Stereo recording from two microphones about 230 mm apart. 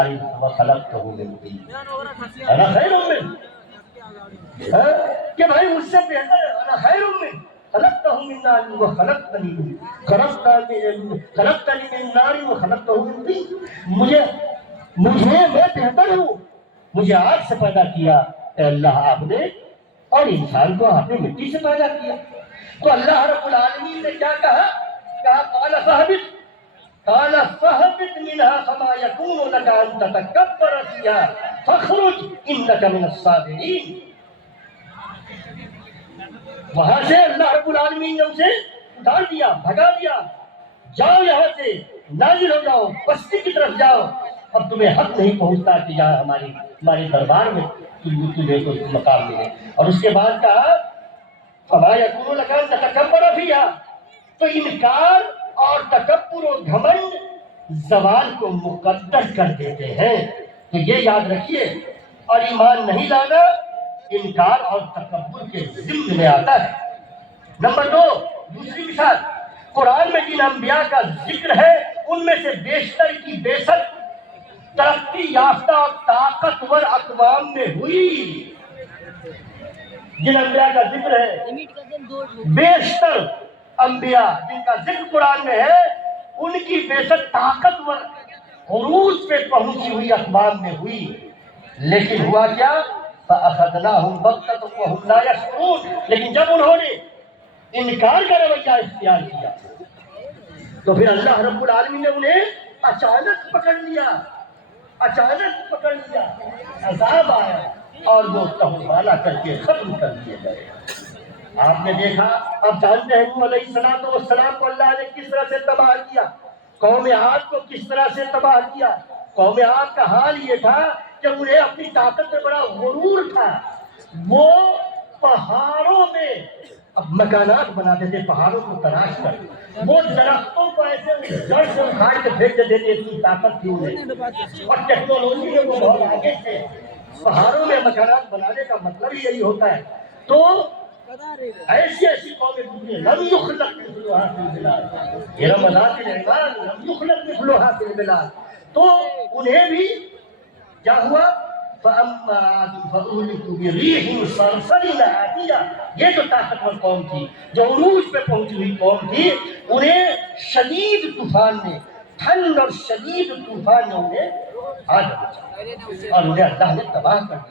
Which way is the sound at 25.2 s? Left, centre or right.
Left.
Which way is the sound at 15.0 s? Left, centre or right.
Left.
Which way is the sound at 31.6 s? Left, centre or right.
Left.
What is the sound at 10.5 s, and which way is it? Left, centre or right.
A man's voice, left.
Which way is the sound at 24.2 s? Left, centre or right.
Left.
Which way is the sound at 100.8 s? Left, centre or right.
Left.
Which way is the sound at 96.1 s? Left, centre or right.
Left.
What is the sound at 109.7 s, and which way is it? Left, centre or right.
A man's voice, left.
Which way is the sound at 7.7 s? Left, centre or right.
Left.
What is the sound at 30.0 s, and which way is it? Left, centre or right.
A man's voice, left.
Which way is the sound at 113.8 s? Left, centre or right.
Left.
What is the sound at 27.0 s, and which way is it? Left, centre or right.
A man's voice, left.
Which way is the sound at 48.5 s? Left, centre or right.
Left.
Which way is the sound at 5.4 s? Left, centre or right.
Left.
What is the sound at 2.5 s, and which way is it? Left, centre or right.
A man's voice, left.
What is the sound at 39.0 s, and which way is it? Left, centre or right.
A man's voice, left.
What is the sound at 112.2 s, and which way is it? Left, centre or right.
A man's voice, left.